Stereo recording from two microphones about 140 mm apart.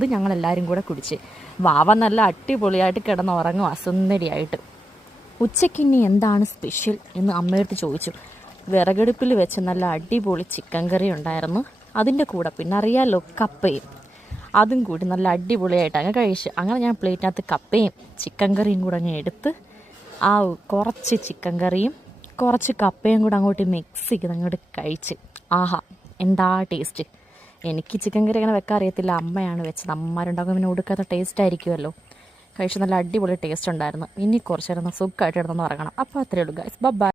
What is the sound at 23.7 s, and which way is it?
Speech, 55° left (ahead or behind).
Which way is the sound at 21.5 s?
10° left (ahead or behind).